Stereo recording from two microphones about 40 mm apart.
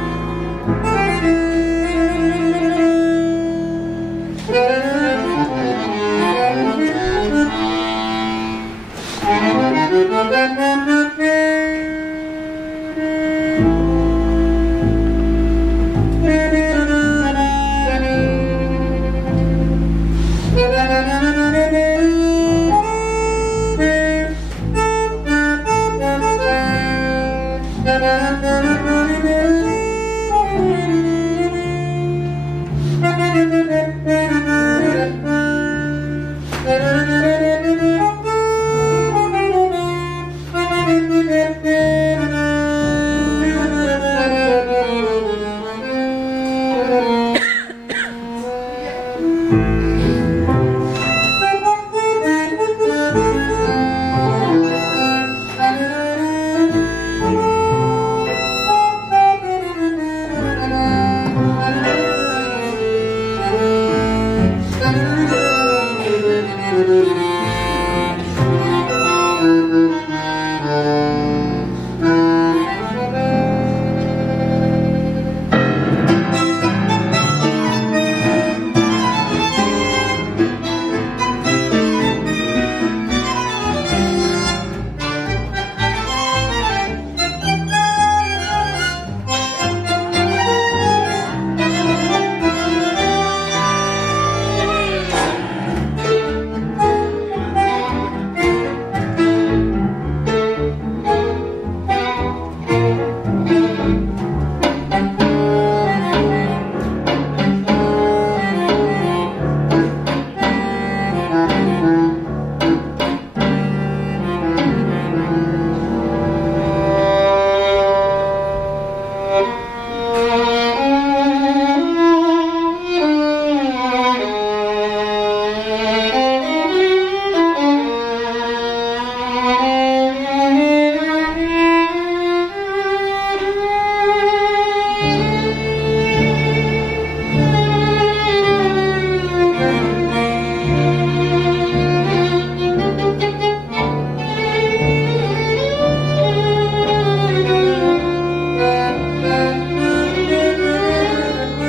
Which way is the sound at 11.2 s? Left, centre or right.
Right.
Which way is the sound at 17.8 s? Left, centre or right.
Centre.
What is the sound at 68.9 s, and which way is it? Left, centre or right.
Music, right.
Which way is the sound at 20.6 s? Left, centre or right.
Centre.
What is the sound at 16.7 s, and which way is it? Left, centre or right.
Accordion, centre.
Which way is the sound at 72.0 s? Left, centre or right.
Left.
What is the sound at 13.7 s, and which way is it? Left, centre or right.
Music, centre.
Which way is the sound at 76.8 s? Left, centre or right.
Centre.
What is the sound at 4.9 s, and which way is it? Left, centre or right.
Music, centre.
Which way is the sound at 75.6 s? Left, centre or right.
Centre.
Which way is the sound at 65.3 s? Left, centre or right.
Centre.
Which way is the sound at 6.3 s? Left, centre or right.
Centre.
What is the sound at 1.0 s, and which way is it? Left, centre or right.
Music, centre.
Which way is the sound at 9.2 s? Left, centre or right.
Centre.